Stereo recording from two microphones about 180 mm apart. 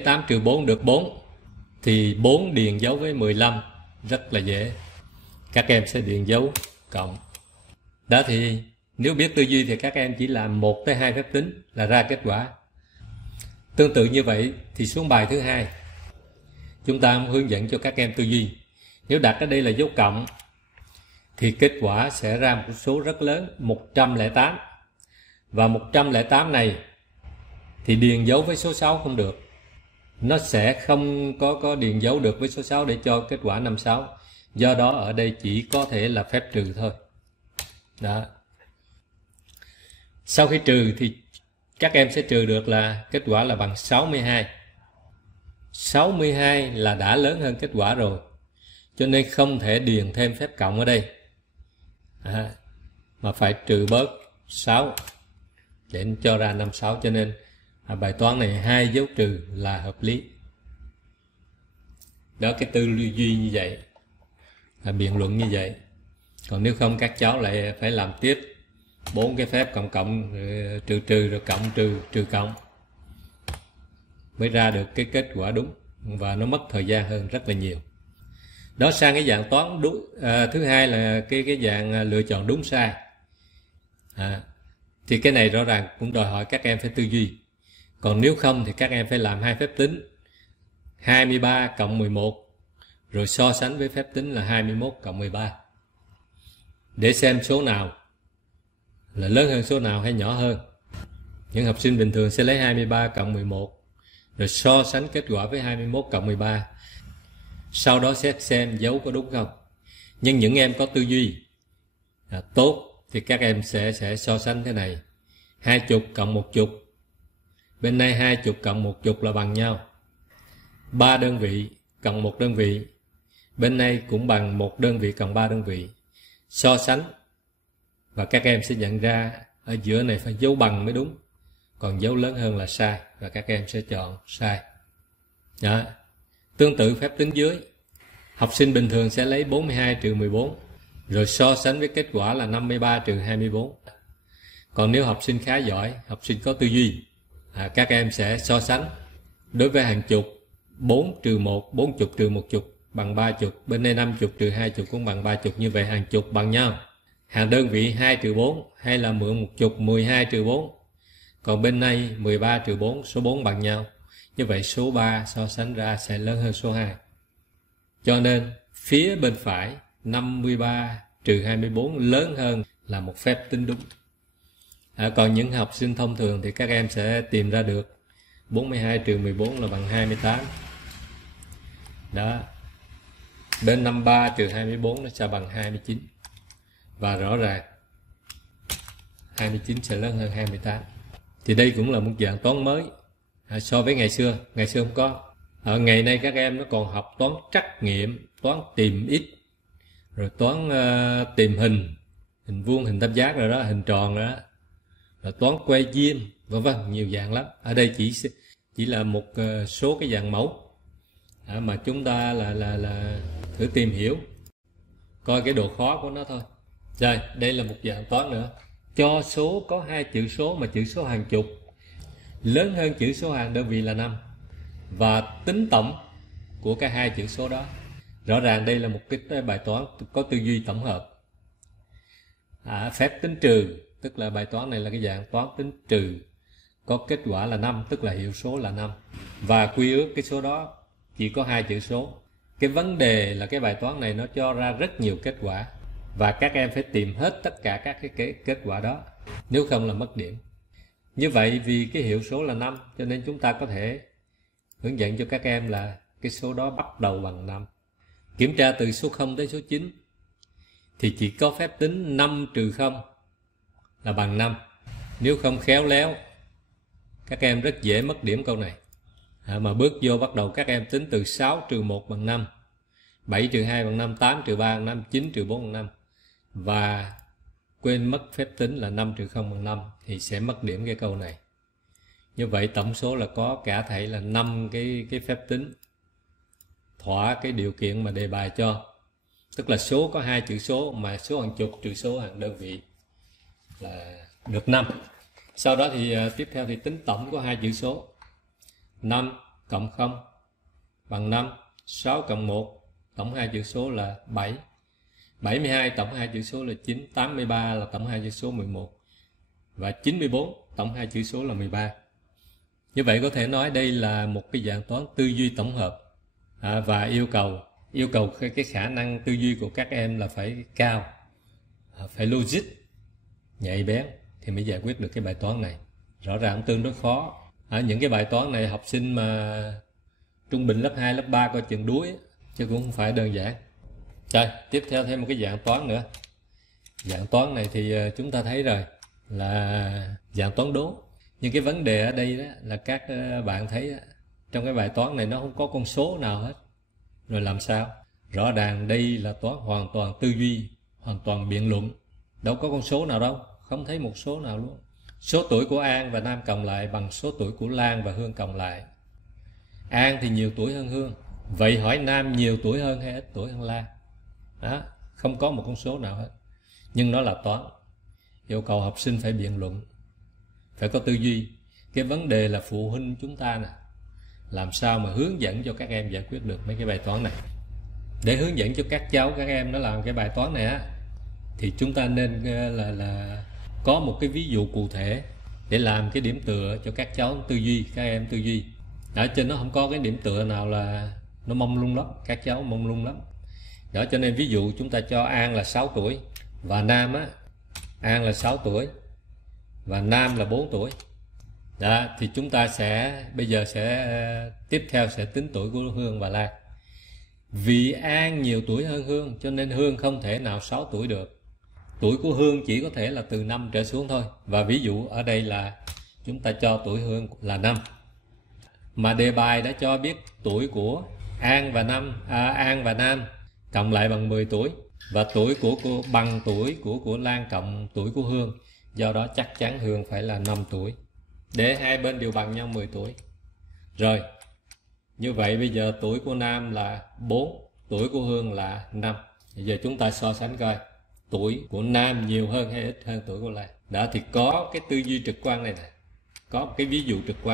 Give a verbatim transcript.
tám trừ bốn được bốn. Thì bốn điền dấu với mười lăm rất là dễ. Các em sẽ điền dấu cộng. Đó thì nếu biết tư duy thì các em chỉ làm một tới hai phép tính là ra kết quả. Tương tự như vậy thì xuống bài thứ hai, chúng ta hướng dẫn cho các em tư duy. Nếu đặt ở đây là dấu cộng thì kết quả sẽ ra một số rất lớn, một trăm lẻ tám. Và một trăm lẻ tám này thì điền dấu với số sáu không được. Nó sẽ không có, có điền dấu được với số sáu để cho kết quả năm mươi sáu. Do đó ở đây chỉ có thể là phép trừ thôi. Đó. Sau khi trừ thì các em sẽ trừ được là kết quả là bằng sáu mươi hai. sáu mươi hai là đã lớn hơn kết quả rồi, cho nên không thể điền thêm phép cộng ở đây, à, mà phải trừ bớt sáu để cho ra năm mươi sáu. Cho nên à, bài toán này hai dấu trừ là hợp lý. Đó, cái tư duy như vậy, là biện luận như vậy. Còn nếu không các cháu lại phải làm tiếp bốn cái phép cộng cộng trừ trừ rồi cộng trừ trừ cộng mới ra được cái kết quả đúng, và nó mất thời gian hơn rất là nhiều. Đó, sang cái dạng toán đúng, à, thứ hai là cái cái dạng lựa chọn đúng sai. À, thì cái này rõ ràng cũng đòi hỏi các em phải tư duy. Còn nếu không thì các em phải làm hai phép tính hai mươi ba cộng mười một rồi so sánh với phép tính là hai mươi mốt cộng mười ba để xem số nào là lớn hơn số nào hay nhỏ hơn. Những học sinh bình thường sẽ lấy hai mươi ba cộng mười một rồi so sánh kết quả với hai mươi mốt cộng mười ba, sau đó xét xem dấu có đúng không. Nhưng những em có tư duy à, tốt thì các em sẽ sẽ so sánh thế này: hai chục cộng một chục, bên này hai chục cộng một chục là bằng nhau. Ba đơn vị cộng một đơn vị, bên này cũng bằng một đơn vị cộng ba đơn vị. So sánh và các em sẽ nhận ra ở giữa này phải dấu bằng mới đúng, còn dấu lớn hơn là sai, và các em sẽ chọn sai. Đó. Tương tự phép tính dưới, học sinh bình thường sẽ lấy bốn mươi hai trừ mười bốn rồi so sánh với kết quả là năm mươi ba trừ hai mươi bốn. Còn nếu học sinh khá giỏi, học sinh có tư duy, à, các em sẽ so sánh đối với hàng chục, bốn trừ một, bốn chục trừ một chục bằng ba chục, bên đây năm chục trừ hai chục cũng bằng ba chục, như vậy hàng chục bằng nhau. Hàng đơn vị hai trừ bốn hay là mượn một chục mười hai trừ bốn, còn bên này mười ba trừ bốn, số bốn bằng nhau. Như vậy số ba so sánh ra sẽ lớn hơn số hai. Cho nên phía bên phải năm mươi ba trừ hai mươi bốn lớn hơn là một phép tính đúng. À, còn những học sinh thông thường thì các em sẽ tìm ra được bốn mươi hai trừ mười bốn là bằng hai mươi tám. Đó. Bên năm mươi ba trừ hai mươi bốn nó sẽ bằng hai mươi chín. Và rõ ràng hai mươi chín sẽ lớn hơn hai mươi tám. Thì đây cũng là một dạng toán mới à, so với ngày xưa. Ngày xưa không có. Ở ngày nay các em nó còn học toán trắc nghiệm, toán tìm x, rồi toán uh, tìm hình, hình vuông, hình tam giác rồi đó, hình tròn rồi đó, rồi toán que diêm, vân vân, nhiều dạng lắm. Ở đây chỉ chỉ là một uh, số cái dạng mẫu à, mà chúng ta là là là thử tìm hiểu, coi cái độ khó của nó thôi. Rồi, đây là một dạng toán nữa. Cho số có hai chữ số mà chữ số hàng chục lớn hơn chữ số hàng đơn vị là năm, và tính tổng của cả hai chữ số đó. Rõ ràng đây là một cái bài toán có tư duy tổng hợp. À, phép tính trừ, tức là bài toán này là cái dạng toán tính trừ. có kết quả là năm, tức là hiệu số là năm. Và quy ước cái số đó chỉ có hai chữ số. Cái vấn đề là cái bài toán này nó cho ra rất nhiều kết quả, và các em phải tìm hết tất cả các cái kết quả đó, nếu không là mất điểm. Như vậy vì cái hiệu số là năm, cho nên chúng ta có thể hướng dẫn cho các em là cái số đó bắt đầu bằng năm. Kiểm tra từ số không tới số chín thì chỉ có phép tính năm trừ không là bằng năm. Nếu không khéo léo, các em rất dễ mất điểm câu này. À, mà bước vô bắt đầu các em tính từ sáu trừ một bằng năm, bảy trừ hai bằng năm, tám trừ ba bằng năm, chín trừ bốn bằng năm. Và quên mất phép tính là năm trừ không bằng năm thì sẽ mất điểm cái câu này. Như vậy tổng số là có cả thảy là năm cái, cái phép tính thỏa cái điều kiện mà đề bài cho. Tức là số có hai chữ số, mà số hàng chục trừ số hàng đơn vị là được năm. Sau đó thì uh, tiếp theo thì tính tổng có hai chữ số. năm cộng không bằng năm. sáu cộng một tổng hai chữ số là bảy. bảy mươi hai tổng hai chữ số là chín. tám mươi ba là tổng hai chữ số mười một. Và chín mươi bốn tổng hai chữ số là mười ba. Như vậy có thể nói đây là một cái dạng toán tư duy tổng hợp. À, và yêu cầu yêu cầu cái, cái khả năng tư duy của các em là phải cao, à, phải logic, nhạy bén thì mới giải quyết được cái bài toán này. Rõ ràng tương đối khó. À, những cái bài toán này học sinh mà trung bình lớp hai, lớp ba coi chừng đuối, chứ cũng không phải đơn giản. Rồi, tiếp theo thêm một cái dạng toán nữa. Dạng toán này thì chúng ta thấy rồi là dạng toán đố. Nhưng cái vấn đề ở đây đó là các bạn thấy đó, trong cái bài toán này nó không có con số nào hết. Rồi làm sao? Rõ ràng đây là toán hoàn toàn tư duy, hoàn toàn biện luận. Đâu có con số nào đâu, không thấy một số nào luôn. Số tuổi của An và Nam cộng lại bằng số tuổi của Lan và Hương cộng lại. An thì nhiều tuổi hơn Hương. Vậy hỏi Nam nhiều tuổi hơn hay ít tuổi hơn Lan? Đó, không có một con số nào hết. Nhưng nó là toán. Yêu cầu học sinh phải biện luận, phải có tư duy. Cái vấn đề là phụ huynh chúng ta nè, làm sao mà hướng dẫn cho các em giải quyết được mấy cái bài toán này. Để hướng dẫn cho các cháu, các em nó làm cái bài toán này á, thì chúng ta nên là, là có một cái ví dụ cụ thể để làm cái điểm tựa cho các cháu tư duy, các em tư duy. Ở trên nó không có cái điểm tựa nào là nó mông lung lắm, các cháu mông lung lắm. Đó, cho nên ví dụ chúng ta cho An là sáu tuổi và Nam á, An là sáu tuổi và Nam là bốn tuổi. Đó, thì chúng ta sẽ bây giờ sẽ tiếp theo sẽ tính tuổi của Hương và Lan. Vì An nhiều tuổi hơn Hương cho nên Hương không thể nào sáu tuổi được. Tuổi của Hương chỉ có thể là từ năm trở xuống thôi. Và ví dụ ở đây là chúng ta cho tuổi Hương là năm. Mà đề bài đã cho biết tuổi của An và Nam, à, An và Nam cộng lại bằng mười tuổi. Và tuổi của cô bằng tuổi của của Lan cộng tuổi của Hương. Do đó chắc chắn Hương phải là năm tuổi. Để hai bên đều bằng nhau mười tuổi. Rồi, như vậy bây giờ tuổi của Nam là bốn, tuổi của Hương là năm. Bây giờ chúng ta so sánh coi tuổi của Nam nhiều hơn hay ít hơn tuổi của Lan. Đó, thì có cái tư duy trực quan này nè, có một cái ví dụ trực quan.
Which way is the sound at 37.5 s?
45° right (ahead or behind).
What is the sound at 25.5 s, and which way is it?
Mantra, 50° right (ahead or behind).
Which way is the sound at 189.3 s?
40° right (ahead or behind).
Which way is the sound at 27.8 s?
50° right (ahead or behind).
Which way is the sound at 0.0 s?
50° right (ahead or behind).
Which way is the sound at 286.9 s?
50° right (ahead or behind).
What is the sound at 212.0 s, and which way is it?
A man's voice, 50° right (ahead or behind).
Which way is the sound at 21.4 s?
45° right (ahead or behind).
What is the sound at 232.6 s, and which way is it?
A man's voice, 50° right (ahead or behind).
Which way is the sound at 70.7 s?
50° right (ahead or behind).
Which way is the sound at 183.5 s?
55° right (ahead or behind).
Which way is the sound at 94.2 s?
50° right (ahead or behind).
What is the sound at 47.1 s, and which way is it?
Speech, 50° right (ahead or behind).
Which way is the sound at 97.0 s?
55° right (ahead or behind).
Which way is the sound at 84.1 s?
50° right (ahead or behind).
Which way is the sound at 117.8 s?
50° right (ahead or behind).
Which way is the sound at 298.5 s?
45° right (ahead or behind).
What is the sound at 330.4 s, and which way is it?
A man's voice, 50° right (ahead or behind).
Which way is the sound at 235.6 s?
50° right (ahead or behind).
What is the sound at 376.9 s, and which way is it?
A man's voice, 45° right (ahead or behind).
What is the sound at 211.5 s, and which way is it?
A man's voice, 50° right (ahead or behind).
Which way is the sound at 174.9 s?
50° right (ahead or behind).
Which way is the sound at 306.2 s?
45° right (ahead or behind).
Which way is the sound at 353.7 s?
45° right (ahead or behind).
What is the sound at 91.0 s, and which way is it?
A man's voice, 50° right (ahead or behind).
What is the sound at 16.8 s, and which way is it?
A man's voice, 50° right (ahead or behind).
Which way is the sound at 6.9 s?
45° right (ahead or behind).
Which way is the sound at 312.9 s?
50° right (ahead or behind).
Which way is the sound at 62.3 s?
50° right (ahead or behind).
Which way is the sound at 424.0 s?
45° right (ahead or behind).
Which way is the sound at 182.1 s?
50° right (ahead or behind).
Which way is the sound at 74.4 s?
45° right (ahead or behind).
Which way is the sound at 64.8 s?
40° right (ahead or behind).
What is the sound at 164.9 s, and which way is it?
Speech, 50° right (ahead or behind).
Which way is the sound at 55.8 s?
45° right (ahead or behind).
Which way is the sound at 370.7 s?
45° right (ahead or behind).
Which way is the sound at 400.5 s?
45° right (ahead or behind).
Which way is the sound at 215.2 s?
50° right (ahead or behind).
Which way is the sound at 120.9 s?
50° right (ahead or behind).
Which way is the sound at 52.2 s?
50° right (ahead or behind).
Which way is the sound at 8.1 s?
50° right (ahead or behind).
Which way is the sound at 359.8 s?
45° right (ahead or behind).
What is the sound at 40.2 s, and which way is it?
Mantra, 50° right (ahead or behind).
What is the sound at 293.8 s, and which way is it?
Speech, 45° right (ahead or behind).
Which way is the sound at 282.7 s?
50° right (ahead or behind).